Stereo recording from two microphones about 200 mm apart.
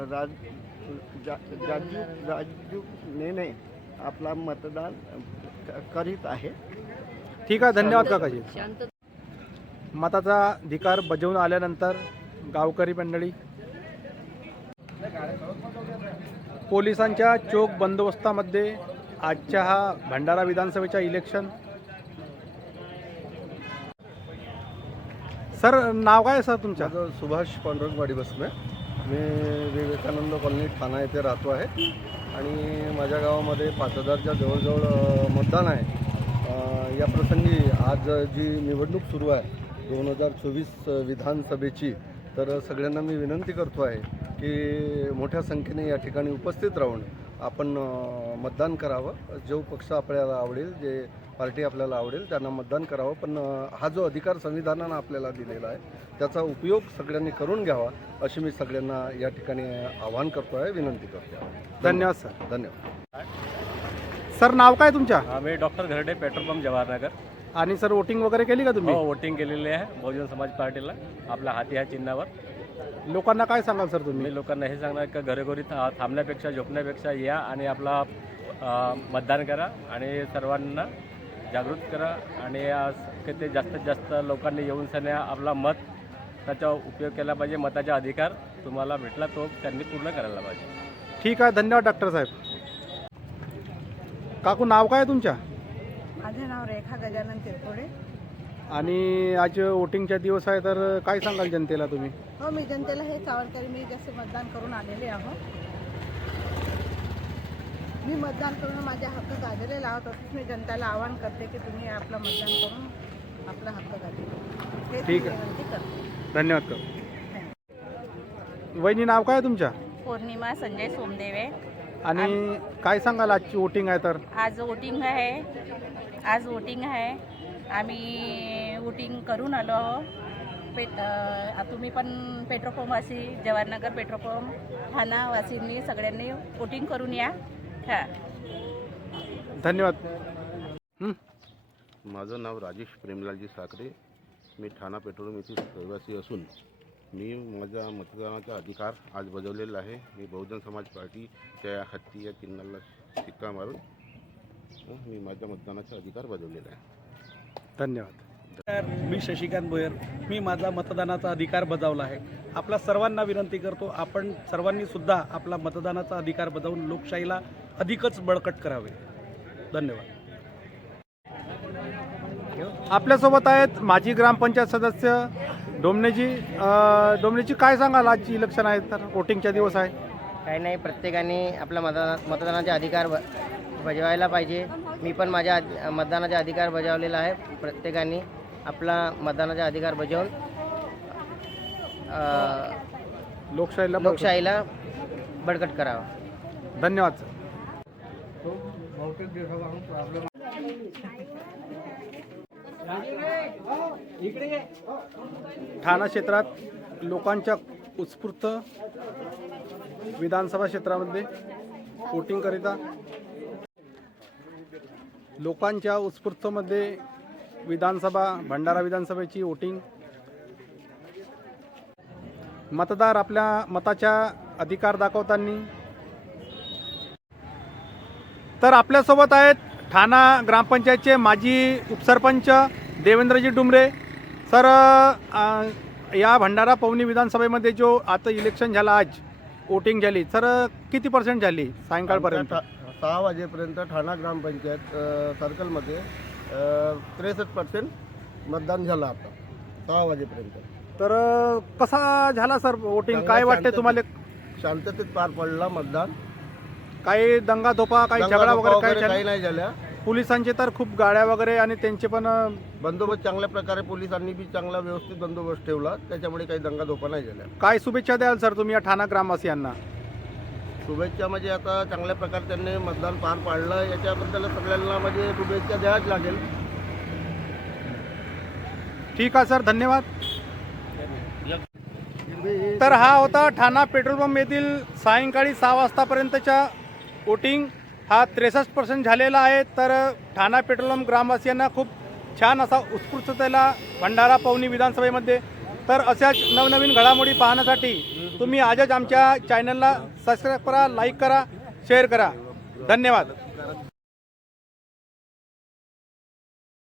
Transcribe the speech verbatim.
राजू राजू नेने आपला मतदान करीत आहे. ठीक आहे, धन्यवाद काकाजी. मताचा अधिकार बजावून आल्यानंतर गावकरी मंडळी पोलिसांच्या चोख बंदोबस्तामध्ये आजच्या हा भंडारा विधानसभेचा इलेक्शन. सर नाव काय सर तुमचं? सुभाष पांडुरंगवाडी बसलोय. मी विवेकानंद कॉलनी ठाणा येथे राहतो आहे आणि माझ्या गावामध्ये पाच हजारच्या जवळजवळ मतदान आहे. या प्रसंगी आज जी निवडणूक सुरू आहे दोन हजार चोवीस विधानसभेची, तर सगळ्यांना मी विनंती करतो आहे की मोठ्या संख्येने या ठिकाणी उपस्थित राहून आपण मतदान करावं. जो पक्ष आपल्याला आवडेल, जे पार्टी आपल्याला आवडेल त्यांना मतदान करावं. पण हा जो अधिकार संविधानानं आपल्याला दिलेला आहे त्याचा उपयोग सगळ्यांनी करून घ्यावा अशी मी सगळ्यांना या ठिकाणी आवाहन करतो आहे, विनंती करतो आहे. धन्यवाद सर. धन्यवाद सर. नाव काय तुमच्या? मी doctor Gharde, petrol pump Jawahar Nagar. आणि सर वोटिंग वगैरे केली का तुम्ही? हो, वोटिंग केलेली आहे बहुजन समाज पार्टीला, आपल्या हाती ह्या चिन्हावर. लोकांना काय सांगाल सर तुम्ही? मी लोकांना हे सांगणार की घरोघरी था थांबण्यापेक्षा झोपण्यापेक्षा या आणि आपला मतदान करा आणि सर्वांना जागृत करा आणि ते जास्तीत जास्त लोकांनी येऊन सन्या आपला मत त्याचा उपयोग केला पाहिजे. मताचा अधिकार तुम्हाला भेटला तो त्यांनी पूर्ण करायला पाहिजे. ठीक आहे, धन्यवाद डॉक्टर साहेब. काकू नाव काय तुमच्या? माझे नाव रेखा गजानन तिरपुडे. आणि आज वोटिंगचा दिवस आहे तर काय सांगाल जनतेला तुम्ही? हो, मी जनतेला हे सावरकरी मी जसे मतदान करून आलेले आहो. मी मतदान करून माझ्या हक्क गाजलेला आहोत. तसंच मी जनतेला आवाहन करते की तुम्ही आपलं मतदान करून आपला हक्क गाजवा. ठीक आहे, धन्यवाद. कर वहिनी नाव काय तुमच्या? पौर्णिमा संजय सोमदेवे. आणि काय सांगाल आजची वोटिंग आहे तर? आज वोटिंग आहे आज वोटिंग आहे आम्ही वोटिंग करून आलो आहो. पे तुम्ही पण पेट्रोल पंपवासी, जवाहरनगर पेट्रोल पंप ठाणावासींनी सगळ्यांनी वोटिंग करून या. हां, धन्यवाद. माझं नाव राजेश प्रेमलालजी साखरे. मी ठाणा पेट्रोल येथील रहिवासी असून मी माझा मतदानाचा अधिकार आज बजावलेला आहे. मी बहुजन समाज पार्टीच्या हत्ती या चिन्हाला शिक्का मारून मी माझ्या मतदानाचा अधिकार बजावलेला आहे. धन्यवाद. मी शशिकांत भोयर, मी माझा मतदानाचा अधिकार बजावला आहे. आपल्या सर्वांना विनंती करतो, आपण सर्वांनी सुद्धा आपला मतदानाचा अधिकार बजावून लोकशाहीला अधिकच बळकट करावे. धन्यवाद. आपल्यासोबत आहेत माजी ग्रामपंचायत सदस्य डोमनेजी. डोमनेजी, काय सांगाल, आजची इलेक्शन आहे तर वोटिंगचा दिवस आहे? काही नाही, प्रत्येकाने आपला मतदान मतदानाचा अधिकार ब बजावायला पाहिजे. मी पण माझ्या मतदानाचा अधिकार बजावलेला आहे. प्रत्येकाने आपला मतदानाचा अधिकार बजावून लोकशाहीला लोकशाहीला बळकट करावा. धन्यवाद सर. ठाणा क्षेत्रात लोकांच्या उत्स्फूर्त विधानसभा क्षेत्रामध्ये वोटिंगकरिता लोकांच्या उत्स्फूर्तमध्ये विधानसभा भंडारा विधानसभेची वोटिंग. मतदार आपल्या मताचा अधिकार दाखवताना. तर आपल्यासोबत आहेत ठाणा ग्रामपंचायतचे माजी उपसरपंच देवेंद्रजी डुमरे सर. या भंडारा पवनी विधानसभेमध्ये जो आता इलेक्शन झाला, आज वोटिंग झाली, सर किती पर्सेंट झाली सायंकाळपर्यंत? सहा वाजेपर्यंत ठाणा ग्रामपंचायत सर्कलमध्ये त्रेसष्ट पर्सेंट मतदान झालं आता सहा वाजेपर्यंत. तर कसा झाला सर वोटिंग, काय वाटते तुम्हाला? शांततेत पार पडला मतदान. काही दंगा धोपा, काही झगडा वगैरे काही काही नाही झाल्या. पोलिसांचे तर खूप गाड्या वगैरे आणि त्यांचे पण बंदोबस्त चांगल्या प्रकारे, पोलिसांनी बी चांगला व्यवस्थित बंदोबस्त ठेवला, त्याच्यामुळे काही दंगा धोपा नाही झाल्या. काय शुभेच्छा द्याल सर तुम्ही या ठाणा ग्रामवासियांना? शुभेच्छा म्हणजे आता चांगल्या प्रकारे त्यांनी मतदान पार पाडलं, याच्याबद्दल सगळ्यांना म्हणजे शुभेच्छा द्यायच लागेल. ठीक आहे सर, धन्यवाद. तर हा होता ठाणा पेट्रोल पंप येथील सायंकाळी सहा वाजतापर्यंतच्या वोटिंग. हा त्रेसष्ट पर्सेंट झालेला आहे. तर ठाणा पेट्रोल पंप ग्रामवासियांना खूप छान असा उत्स्फूर्ततेला भंडारा पवनी विधानसभेमध्ये. तर अशाच नवनवीन घडामोडी पाहण्यासाठी तुम्ही आजच आमच्या चॅनलला सबस्क्राईब करा, लाईक करा, शेअर करा. धन्यवाद.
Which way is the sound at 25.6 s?
Centre (ahead or behind).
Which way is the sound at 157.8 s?
5° left (ahead or behind).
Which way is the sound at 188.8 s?
5° left (ahead or behind).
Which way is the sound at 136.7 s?
Centre (ahead or behind).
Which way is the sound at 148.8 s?
10° left (ahead or behind).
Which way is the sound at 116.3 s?
5° left (ahead or behind).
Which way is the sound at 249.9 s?
40° right (ahead or behind).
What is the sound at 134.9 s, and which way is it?
A woman's voice, 20° right (ahead or behind).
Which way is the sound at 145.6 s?
25° left (ahead or behind).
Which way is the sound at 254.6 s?
20° right (ahead or behind).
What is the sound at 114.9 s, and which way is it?
Speech, 10° left (ahead or behind).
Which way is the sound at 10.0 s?
Centre (ahead or behind).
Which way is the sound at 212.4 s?
Centre (ahead or behind).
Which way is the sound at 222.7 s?
Centre (ahead or behind).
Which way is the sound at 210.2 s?
Centre (ahead or behind).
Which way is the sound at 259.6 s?
Centre (ahead or behind).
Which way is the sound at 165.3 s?
Centre (ahead or behind).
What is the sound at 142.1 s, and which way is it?
Speech, centre (ahead or behind).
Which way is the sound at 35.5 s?
10° right (ahead or behind).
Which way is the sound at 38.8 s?
30° left (ahead or behind).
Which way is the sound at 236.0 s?
Centre (ahead or behind).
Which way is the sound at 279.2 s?
Centre (ahead or behind).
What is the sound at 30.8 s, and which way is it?
A man's voice, centre (ahead or behind).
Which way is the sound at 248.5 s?
20° right (ahead or behind).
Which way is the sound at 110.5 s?
5° left (ahead or behind).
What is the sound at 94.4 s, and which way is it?
Speech, 5° left (ahead or behind).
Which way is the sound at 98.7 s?
5° left (ahead or behind).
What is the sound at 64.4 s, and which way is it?
Speech, centre (ahead or behind).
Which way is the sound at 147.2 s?
40° left (ahead or behind).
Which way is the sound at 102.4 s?
15° left (ahead or behind).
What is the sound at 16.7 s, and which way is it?
A man's voice, centre (ahead or behind).